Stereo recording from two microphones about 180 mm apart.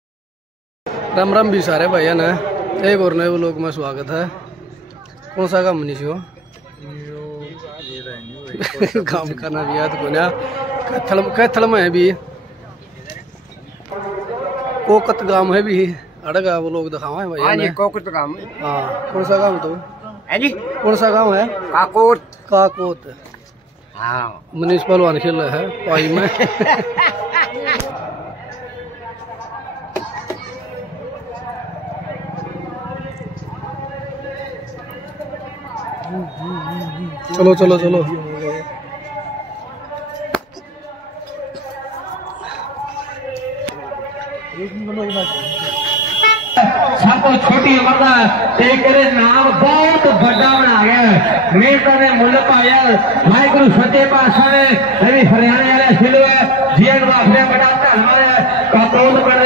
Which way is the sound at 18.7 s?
15° right (ahead or behind).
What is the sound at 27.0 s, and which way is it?
Snicker, 60° left (ahead or behind).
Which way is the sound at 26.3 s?
60° left (ahead or behind).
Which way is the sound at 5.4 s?
5° right (ahead or behind).